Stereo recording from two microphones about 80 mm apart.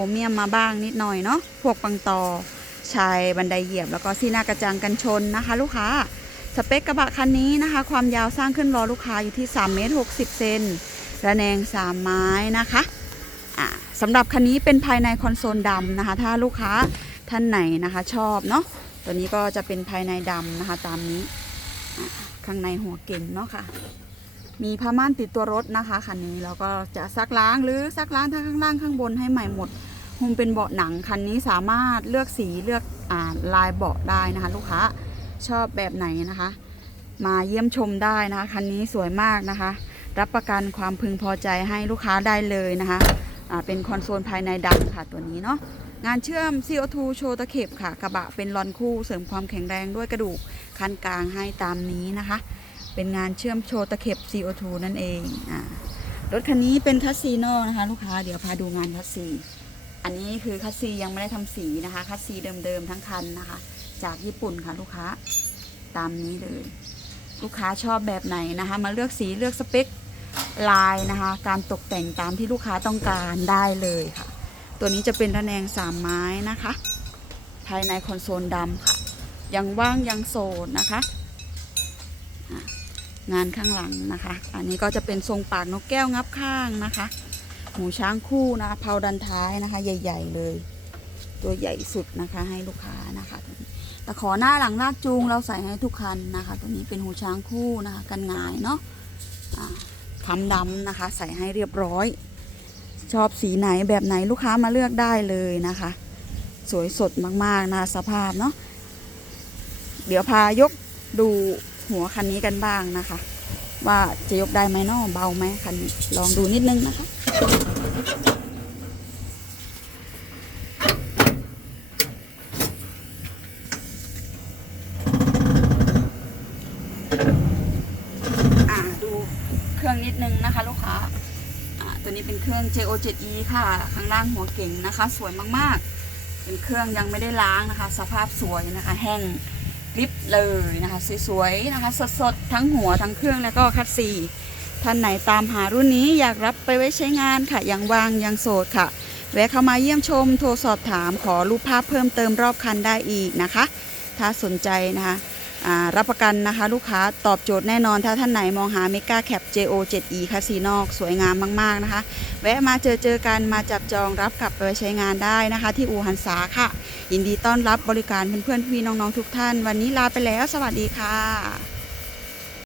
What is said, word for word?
เมียมมาบ้างนิดหน่อยเนาะพวกปังตอชายบันไดเหยียบแล้วก็ซีหน้ากระจังกันชนนะคะลูกค้าสเปคกระบะคันนี้นะคะความยาวสร้างขึ้นรอลูกค้าอยู่ที่สามเมตรหกสิบเซนระแนงสามไม้นะคะอ่าสำหรับคันนี้เป็นภายในคอนโซลดำนะคะถ้าลูกค้าท่านไหนนะคะชอบเนาะตัวนี้ก็จะเป็นภายในดำนะคะตามนี้ข้างในหัวเก่งเนาะค่ะมีผ้าม่านติดตัวรถนะคะคันนี้แล้วก็จะซักล้างหรือซักล้างทั้งข้างล่างข้างบนให้ใหม่หมดหุ้มเป็นเบาะหนังคันนี้สามารถเลือกสีเลือกอ่าลายเบาะได้นะคะลูกค้าชอบแบบไหนนะคะมาเยี่ยมชมได้นะคะคันนี้สวยมากนะคะรับประกันความพึงพอใจให้ลูกค้าได้เลยนะคะอ่าเป็นคอนโซลภายในดำค่ะตัวนี้เนาะงานเชื่อม ซี โอ ทู โชว์ตะเข็บค่ะกระบะเป็นลอนคู่เสริมความแข็งแรงด้วยกระดูกคันกลางให้ตามนี้นะคะเป็นงานเชื่อมโชว์ตะเข็บ ซี โอ ทู นั่นเองอ่ารถคันนี้เป็นคัสซีนอกนะคะลูกค้าเดี๋ยวพาดูงานคัสซีอันนี้คือคัสซียังไม่ได้ทำสีนะคะคัสซีเดิมๆทั้งคันนะคะจากญี่ปุ่นค่ะลูกค้าตามนี้เลยลูกค้าชอบแบบไหนนะคะมาเลือกสีเลือกสเปคลายนะคะการตกแต่งตามที่ลูกค้าต้องการได้เลยค่ะตัวนี้จะเป็นระแนงสามไม้นะคะภายในคอนโซลดำค่ะยังว่างยังโซนนะคะงานข้างหลังนะคะอันนี้ก็จะเป็นทรงปากนกแก้วงับข้างนะคะหูช้างคู่นะคะเพาดันท้ายนะคะใหญ่ๆเลยตัวใหญ่สุดนะคะให้ลูกค้านะคะตะขอหน้าหลังลากจูงเราใส่ให้ทุกคันนะคะตัวนี้เป็นหูช้างคู่นะคะกันหงายเนาะคำดำนะคะใส่ให้เรียบร้อยชอบสีไหนแบบไหนลูกค้ามาเลือกได้เลยนะคะสวยสดมากๆนะสภาพเนาะเดี๋ยวพายกดูหัวคันนี้กันบ้างนะคะว่าจะยกได้ไหมเนาะเบาไหมคันนี้ลองดูนิดนึงนะคะอ่าดูเครื่องนิดนึงนะคะลูกค้าตัวนี้เป็นเครื่อง เจ โอ เจ็ด อี ค่ะข้างล่างหัวเก่งนะคะสวยมากๆเป็นเครื่องยังไม่ได้ล้างนะคะสภาพสวยนะคะแห้งริบเลยนะคะสวยๆนะคะสดๆทั้งหัวทั้งเครื่องแล้วก็คัสซีท่านไหนตามหารุ่นนี้อยากรับไปไว้ใช้งานค่ะยังว่างยังโสดค่ะแวะเข้ามาเยี่ยมชมโทรสอบถามขอรูปภาพเพิ่มเติมรอบคันได้อีกนะคะถ้าสนใจนะคะรับประกันนะคะลูกค้าตอบโจทย์แน่นอนถ้าท่านไหนมองหาเมกาแคป เจ โอ เจ็ด อี คัสซีนอกสวยงามมากๆนะคะแวะมาเจอเจอกันมาจับจองรับกลับไปใช้งานได้นะคะที่อู่หันษาค่ะยินดีต้อนรับบริการเพื่อนๆพี่น้องๆทุกท่านวันนี้ลาไปแล้วสวัสดีค่ะ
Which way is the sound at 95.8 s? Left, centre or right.
Left.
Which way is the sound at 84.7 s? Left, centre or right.
Centre.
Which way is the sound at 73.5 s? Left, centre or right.
Left.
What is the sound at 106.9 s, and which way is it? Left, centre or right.
Speech, left.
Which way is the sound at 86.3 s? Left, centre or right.
Centre.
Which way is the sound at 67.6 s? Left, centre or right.
Centre.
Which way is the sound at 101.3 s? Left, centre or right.
Left.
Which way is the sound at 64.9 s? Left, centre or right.
Left.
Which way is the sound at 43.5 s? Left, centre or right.
Centre.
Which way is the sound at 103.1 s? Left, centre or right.
Left.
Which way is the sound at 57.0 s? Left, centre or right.
Left.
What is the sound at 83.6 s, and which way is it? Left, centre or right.
Speech, left.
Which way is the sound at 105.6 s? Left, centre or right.
Centre.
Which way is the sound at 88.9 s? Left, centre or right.
Left.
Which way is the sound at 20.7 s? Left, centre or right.
Right.